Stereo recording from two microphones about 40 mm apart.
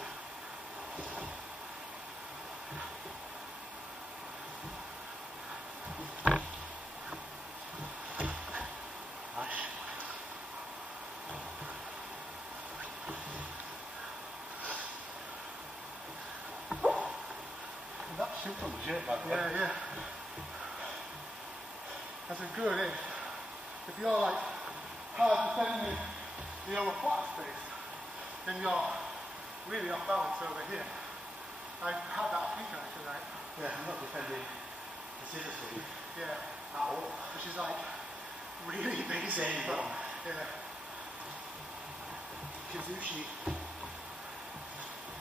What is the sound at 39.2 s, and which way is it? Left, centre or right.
Speech, right.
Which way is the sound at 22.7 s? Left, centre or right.
Centre.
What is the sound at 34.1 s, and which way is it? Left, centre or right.
Speech, centre.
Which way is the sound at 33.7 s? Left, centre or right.
Right.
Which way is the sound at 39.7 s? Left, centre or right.
Centre.